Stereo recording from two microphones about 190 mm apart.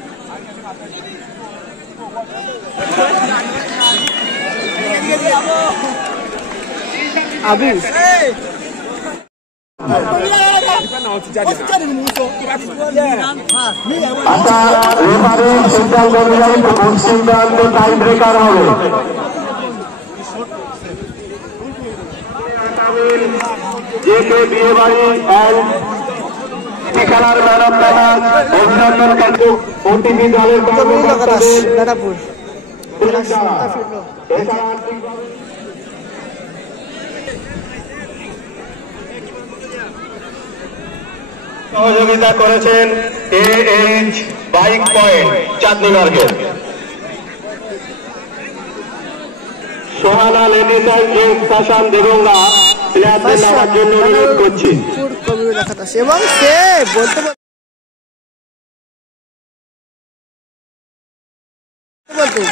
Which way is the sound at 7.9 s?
70° right (ahead or behind).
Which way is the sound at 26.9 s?
60° right (ahead or behind).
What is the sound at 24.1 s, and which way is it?
A man's voice, 45° right (ahead or behind).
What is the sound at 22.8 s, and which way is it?
Run, 55° right (ahead or behind).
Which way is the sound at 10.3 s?
45° left (ahead or behind).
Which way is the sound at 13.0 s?
30° left (ahead or behind).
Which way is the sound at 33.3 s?
35° left (ahead or behind).